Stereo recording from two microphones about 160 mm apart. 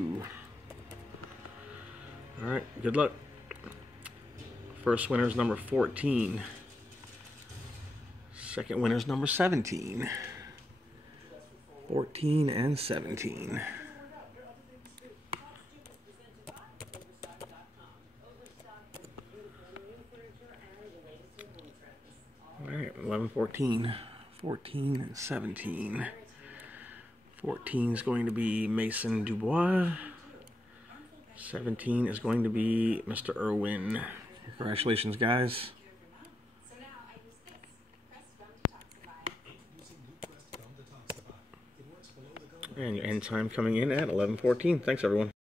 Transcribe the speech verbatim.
Alright, good luck. First winner is number fourteen. Second winner is number seventeen. fourteen and seventeen. Alright, eleven, fourteen. fourteen and seventeen. fourteen is going to be Mason Dubois. seventeen is going to be Mister Irwin. Congratulations, guys. And your end time coming in at eleven fourteen. Thanks, everyone.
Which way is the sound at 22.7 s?
5° right (ahead or behind).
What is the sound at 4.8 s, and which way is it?
Speech, 10° right (ahead or behind).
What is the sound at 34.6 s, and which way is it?
Speech, 35° right (ahead or behind).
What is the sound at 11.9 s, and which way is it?
Speech, 40° right (ahead or behind).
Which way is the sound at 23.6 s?
30° right (ahead or behind).